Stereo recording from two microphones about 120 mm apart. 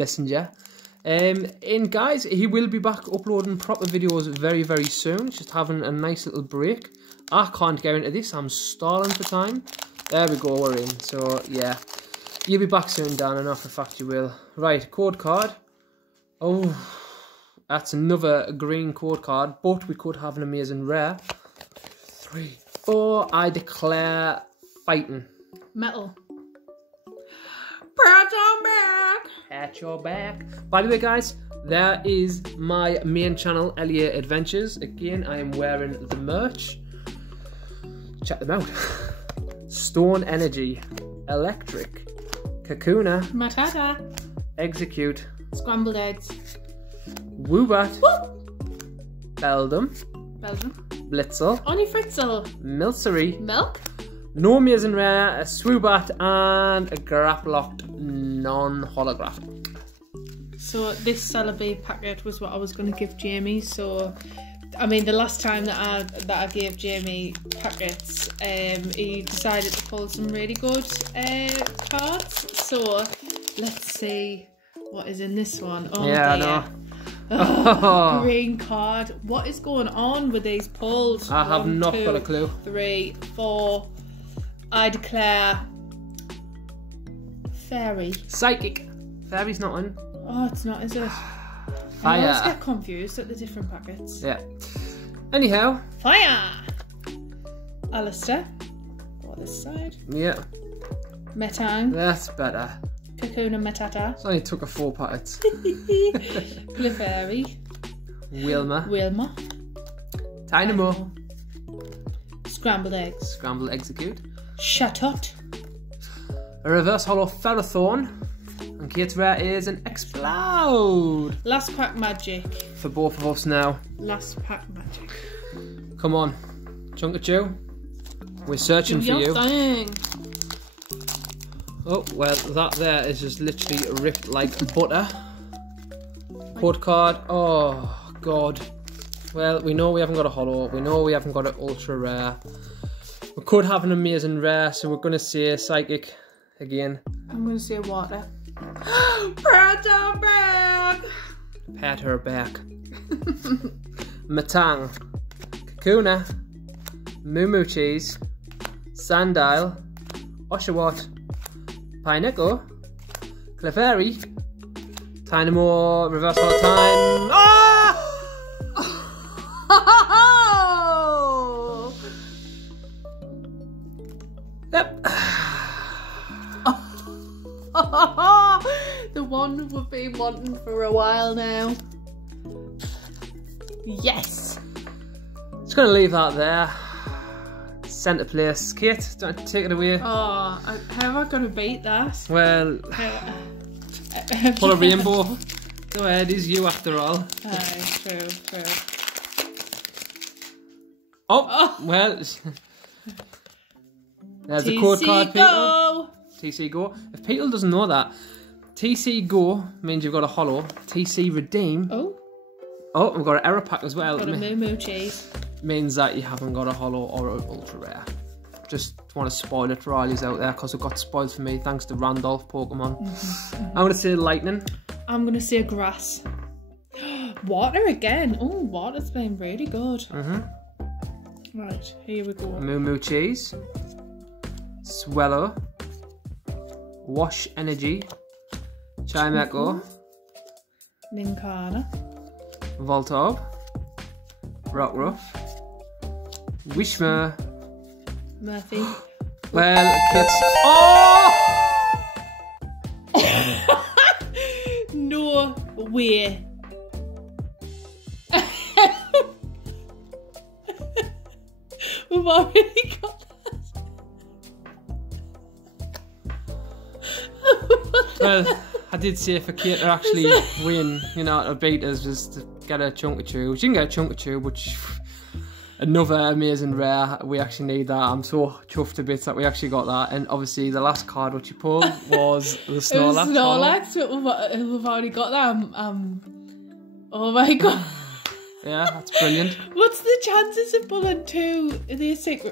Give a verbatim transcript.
Messenger. Um, and guys, he will be back uploading proper videos very, very soon. Just having a nice little break. I can't get into this. I'm stalling for time. There we go, we're in. So, yeah. You'll be back soon, Dan. I know for a fact you will. Right, code card. Oh, that's another green code card. But we could have an amazing rare. Three, four. I declare fighting. Metal. Pat your back. Pat your back. By the way, guys, there is my main channel, L E A Adventures. Again, I am wearing the merch. Check them out. Stone Energy, Electric, Kakuna, Matata, Execute, Scrambled Eggs, Woobat, Beldum, Beldum, Blitzel, Onifritzel, Milcery, Milk, No Amazing Rare, a Swoobat, and a Graplocked non-holograph. So this Celebi packet was what I was going to give Jamie. So, I mean, the last time that I that I gave Jamie packets, um, he decided to pull some really good uh, cards. So let's see what is in this one. Oh yeah, dear. I know. Oh, green card. What is going on with these pulls? I have one, not two, got a clue. Three, four. I declare fairy. Psychic. Fairy's not in. Oh, it's not, is it? I always get confused at the different packets. Yeah. Anyhow. Fire! Alistair. Go this side. Yeah. Metang. That's better. Kakuna Matata. It's only took a four packets. Clefairy. Wilma. Wilma. Dynamo. Scrambled Eggs. Scrambled Execute. Chatot. A reverse holo Ferrothorn. And Kate's rare is an Explode. Last pack magic. For both of us now. Last pack magic. Come on. Chunkachu. We're searching Do for your you. Thing. Oh, well, that there is just literally ripped like butter. Code card. Oh, God. Well, we know we haven't got a holo. We know we haven't got an ultra rare. We could have an amazing rare, so we're going to say Psychic again. I'm going to say Water. Pat her back. Pat her back. Matang. Kakuna. Moo Moo Cheese. Sandile. Oshawott. Pineco. Clefairy. Dynamo. Reverse holo time. Oh! Yep. The one we've been wanting for a while now. Yes. Just gonna leave that there. Centre place. Kate, don't take it away. Oh, how am I gonna beat that? Well, pull a rainbow. Go ahead, it's you after all. Aye, true, true. Oh, oh. Well, there's the code card, people. T C Go. If people doesn't know that, T C Go means you've got a holo. T C Redeem. Oh. Oh, we've got an error pack as well. Got a Moo Moo Cheese. Means that you haven't got a holo or an ultra rare. Just want to spoil it for all yous out there because it got spoiled for me thanks to Randolph Pokemon. Mm-hmm. I'm going to say Lightning. I'm going to say Grass. Water again. Oh, Water's been really good. Mm-hmm. Right, here we go. Moo Moo Cheese. Swellow. Wash Energy. Chimecho. Nincana. Voltorb. Rockruff. Wishmer. Murphy. Well, kids. Oh! No way. We've already got that. Well, I did say for Kate to actually win, you know, to beat us was to get a Chunkachu. She didn't get a Chunkachu, but she, another amazing rare. We actually need that. I'm so chuffed to bits that we actually got that. And obviously the last card which you pulled was the Snorlax. It was Snorlax, but we've, we've already got that. Um, um, oh my god. Yeah, that's brilliant. What's the chances of pulling two? Are they a secret?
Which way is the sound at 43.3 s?
45° left (ahead or behind).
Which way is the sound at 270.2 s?
50° left (ahead or behind).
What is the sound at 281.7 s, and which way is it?
Speech, 50° left (ahead or behind).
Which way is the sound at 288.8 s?
55° left (ahead or behind).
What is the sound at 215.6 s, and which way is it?
Speech, 45° right (ahead or behind).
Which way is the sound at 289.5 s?
70° left (ahead or behind).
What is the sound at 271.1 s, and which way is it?
Speech, 40° right (ahead or behind).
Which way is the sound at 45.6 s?
45° left (ahead or behind).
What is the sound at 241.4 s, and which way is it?
Speech, 55° left (ahead or behind).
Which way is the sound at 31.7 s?
45° right (ahead or behind).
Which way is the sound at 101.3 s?
55° left (ahead or behind).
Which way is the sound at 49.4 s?
25° right (ahead or behind).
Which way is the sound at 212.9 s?
25° right (ahead or behind).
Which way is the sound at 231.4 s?
60° left (ahead or behind).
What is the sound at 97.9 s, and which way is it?
Speech, 60° left (ahead or behind).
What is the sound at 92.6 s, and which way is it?
Speech, 75° left (ahead or behind).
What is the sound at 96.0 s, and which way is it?
Speech, 80° left.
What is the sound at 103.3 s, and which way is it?
Speech, 55° left (ahead or behind).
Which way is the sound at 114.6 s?
60° left (ahead or behind).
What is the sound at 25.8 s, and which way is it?
Speech, 45° left (ahead or behind).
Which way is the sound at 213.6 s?
45° right (ahead or behind).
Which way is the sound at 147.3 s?
40° left (ahead or behind).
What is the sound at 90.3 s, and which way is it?
Speech, 65° left (ahead or behind).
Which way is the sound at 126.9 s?
45° right (ahead or behind).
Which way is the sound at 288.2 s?
45° right (ahead or behind).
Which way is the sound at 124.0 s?
90° left.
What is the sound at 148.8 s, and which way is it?
Gasp, 35° left (ahead or behind).